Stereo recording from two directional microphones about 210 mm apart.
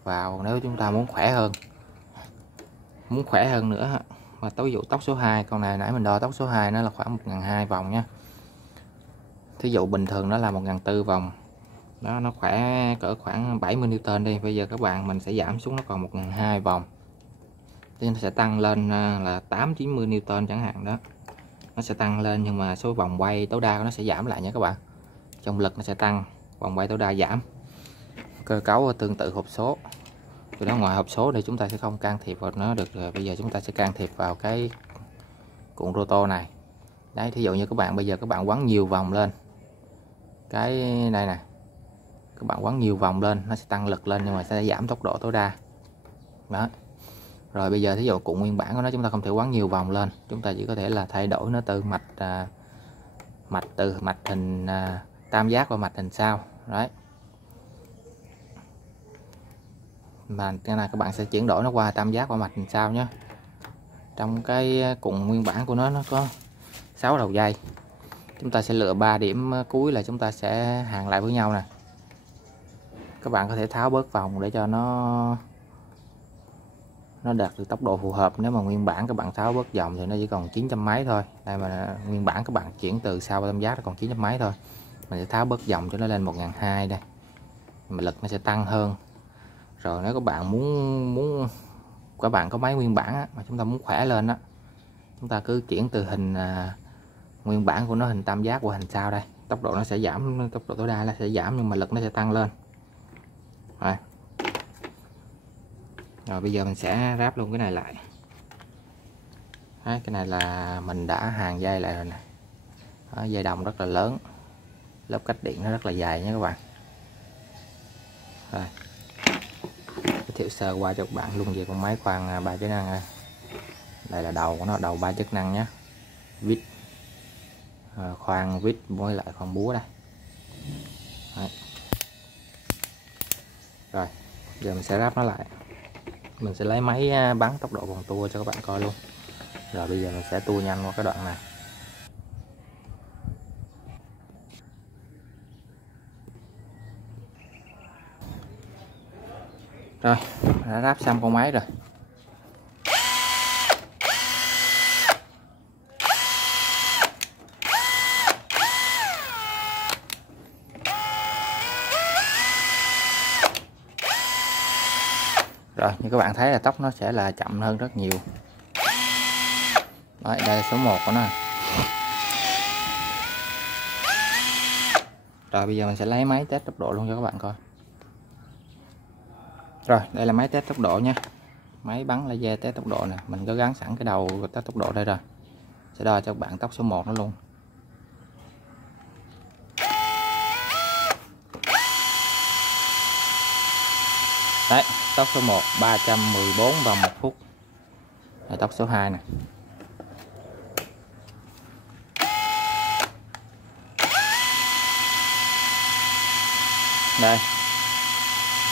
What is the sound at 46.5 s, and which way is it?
Speech, 15° right (ahead or behind).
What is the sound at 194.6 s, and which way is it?
Ratchet, 20° right (ahead or behind).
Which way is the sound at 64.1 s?
20° right (ahead or behind).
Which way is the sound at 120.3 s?
20° right (ahead or behind).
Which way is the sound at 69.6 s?
15° right (ahead or behind).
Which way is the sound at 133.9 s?
20° right (ahead or behind).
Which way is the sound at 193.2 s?
15° left (ahead or behind).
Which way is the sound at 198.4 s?
20° right (ahead or behind).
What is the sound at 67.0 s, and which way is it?
Speech, 10° right (ahead or behind).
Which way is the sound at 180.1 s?
30° right (ahead or behind).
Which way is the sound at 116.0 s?
15° right (ahead or behind).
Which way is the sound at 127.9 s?
15° right (ahead or behind).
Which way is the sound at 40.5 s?
15° right (ahead or behind).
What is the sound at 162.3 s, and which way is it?
Mechanisms, 10° left (ahead or behind).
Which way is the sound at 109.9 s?
25° right (ahead or behind).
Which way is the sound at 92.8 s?
15° right (ahead or behind).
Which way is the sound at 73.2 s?
15° right (ahead or behind).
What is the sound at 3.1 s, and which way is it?
Speech, 25° right (ahead or behind).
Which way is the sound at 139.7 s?
20° right (ahead or behind).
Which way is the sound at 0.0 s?
15° right (ahead or behind).